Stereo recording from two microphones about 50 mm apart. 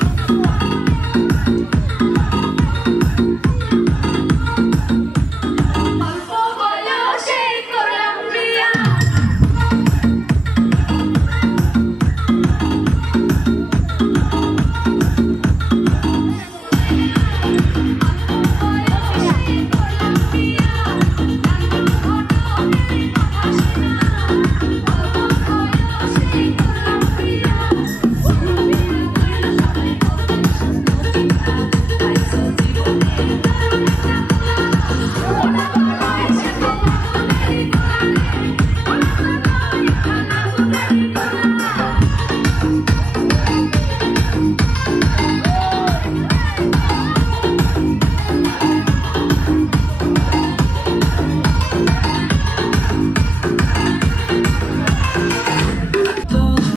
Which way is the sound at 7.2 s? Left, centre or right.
Centre.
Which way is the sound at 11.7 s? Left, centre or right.
Centre.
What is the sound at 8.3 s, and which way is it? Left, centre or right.
Music, centre.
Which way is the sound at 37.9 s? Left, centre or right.
Left.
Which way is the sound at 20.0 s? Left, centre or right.
Centre.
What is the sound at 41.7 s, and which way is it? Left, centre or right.
Music, left.